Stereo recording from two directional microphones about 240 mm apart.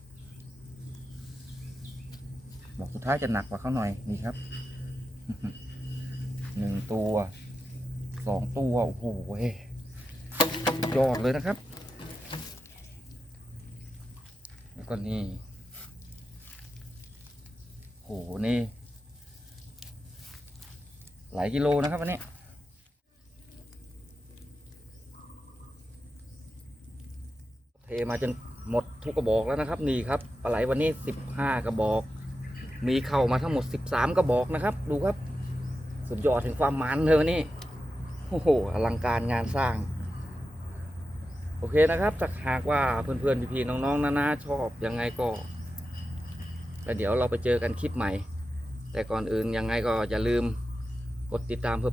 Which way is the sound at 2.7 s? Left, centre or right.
Centre.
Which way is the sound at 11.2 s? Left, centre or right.
Centre.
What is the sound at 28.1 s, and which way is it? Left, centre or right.
Speech, centre.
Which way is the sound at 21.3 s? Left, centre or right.
Centre.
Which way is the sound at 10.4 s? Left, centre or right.
Centre.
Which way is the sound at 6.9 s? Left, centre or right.
Centre.